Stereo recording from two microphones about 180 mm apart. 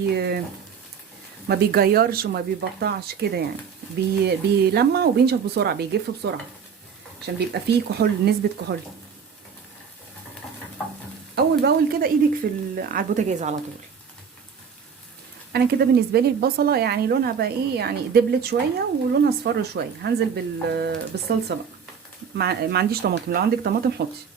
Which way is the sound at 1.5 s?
60° right (ahead or behind).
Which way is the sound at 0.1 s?
65° right (ahead or behind).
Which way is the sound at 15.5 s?
65° right (ahead or behind).